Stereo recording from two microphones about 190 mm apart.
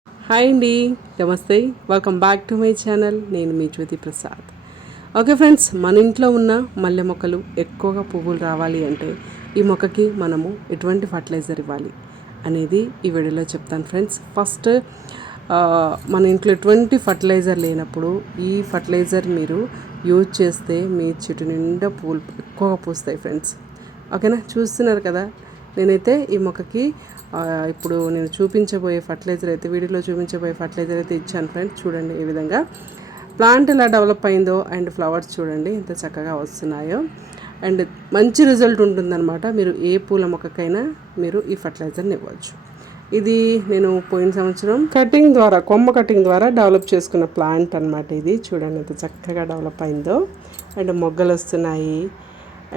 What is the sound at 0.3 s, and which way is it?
Speech, 25° right (ahead or behind).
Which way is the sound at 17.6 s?
20° right (ahead or behind).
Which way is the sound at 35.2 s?
20° right (ahead or behind).